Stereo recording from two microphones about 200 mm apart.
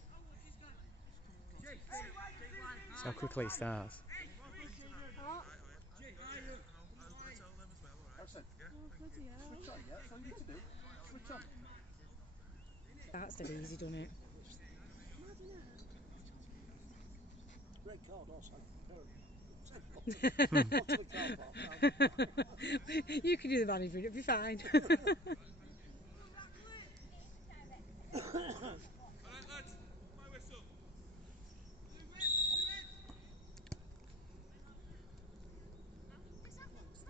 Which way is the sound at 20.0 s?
50° left (ahead or behind).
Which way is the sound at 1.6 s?
10° left (ahead or behind).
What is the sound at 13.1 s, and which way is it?
Speech, 40° left (ahead or behind).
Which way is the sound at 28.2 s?
15° right (ahead or behind).